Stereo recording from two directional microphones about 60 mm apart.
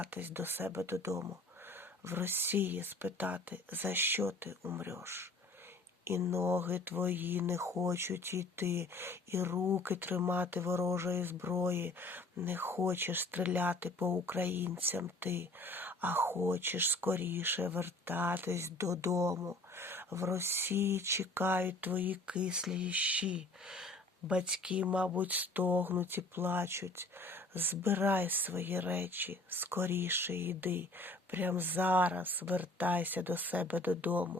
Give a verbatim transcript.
до себе додому, в Росії спитати, за що ти умреш. І ноги твої не хочуть йти, і руки тримати ворожої зброї. Не хочеш стріляти по українцям ти, а хочеш скоріше вертатись додому. В Росії чекають твої кислі щі. Батьки, мабуть, стогнуть і плачуть. Збирай свої речі, скоріше йди. Прям зараз вертайся до себе додому.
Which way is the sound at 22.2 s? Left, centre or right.
Centre.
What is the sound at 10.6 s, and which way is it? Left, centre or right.
Speech, right.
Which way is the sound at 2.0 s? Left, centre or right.
Right.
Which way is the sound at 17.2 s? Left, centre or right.
Right.